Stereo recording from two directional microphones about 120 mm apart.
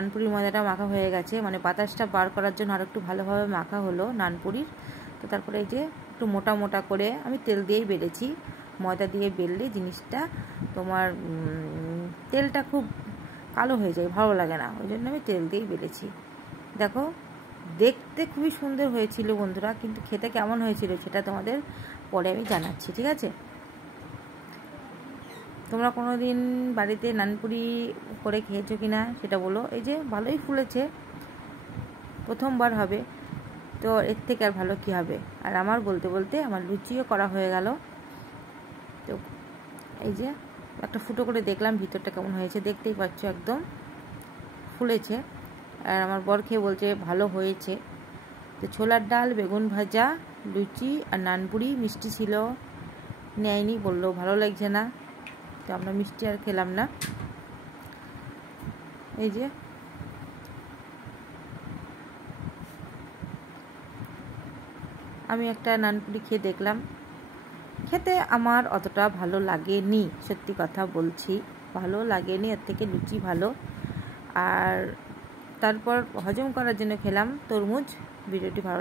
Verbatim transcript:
নানপুরির ময়দাটা মাখা হয়ে গেছে, মানে বাতাসটা বার করার জন্য আর একটু ভালোভাবে মাখা হলো নানপুরির। তো তারপরে এই যে একটু মোটা মোটা করে আমি তেল দিয়েই বেলেছি, ময়দা দিয়ে বেললে জিনিসটা তোমার তেলটা খুব কালো হয়ে যায়, ভালো লাগে না, ওই জন্য আমি তেল দিয়েই বেলেছি। দেখো দেখতে খুবই সুন্দর হয়েছিল বন্ধুরা, কিন্তু খেতে কেমন হয়েছিল সেটা তোমাদের পরে আমি জানাচ্ছি, ঠিক আছে? তোমরা কোনো দিন বাড়িতে নানপুরি করে খেয়েছো কি না সেটা বলো। এই যে ভালোই ফুলেছে, প্রথমবার হবে তো এর থেকে আর ভালো কী হবে। আর আমার বলতে বলতে আমার লুচিও করা হয়ে গেল। তো এই যে একটা ফুটো করে দেখলাম ভিতরটা কেমন হয়েছে, দেখতেই পাচ্ছ একদম ফুলেছে। আর আমার বর খেয়ে বলছে ভালো হয়েছে। তো ছোলার ডাল, বেগুন ভাজা, লুচি আর নানপুরি, মিষ্টি ছিল নেয়নি, বললো ভালো লাগছে না, তো আমরা মিষ্টি আর খেলাম না। এই যে আমি একটা নানপুরি খেয়ে দেখলাম, খেতে আমার অতটা ভালো লাগেনি, সত্যি কথা বলছি ভালো লাগেনি, এর থেকে লুচি ভালো। আর তারপর হজম করার জন্য খেলাম তরমুজ। ভিডিওটি ভালো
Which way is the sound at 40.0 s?
25° right (ahead or behind).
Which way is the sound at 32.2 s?
20° right (ahead or behind).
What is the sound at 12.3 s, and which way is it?
A woman's voice, 20° right (ahead or behind).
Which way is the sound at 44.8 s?
25° right (ahead or behind).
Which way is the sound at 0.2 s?
25° right (ahead or behind).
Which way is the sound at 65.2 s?
25° right (ahead or behind).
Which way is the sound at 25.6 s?
20° right (ahead or behind).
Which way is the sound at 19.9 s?
20° right (ahead or behind).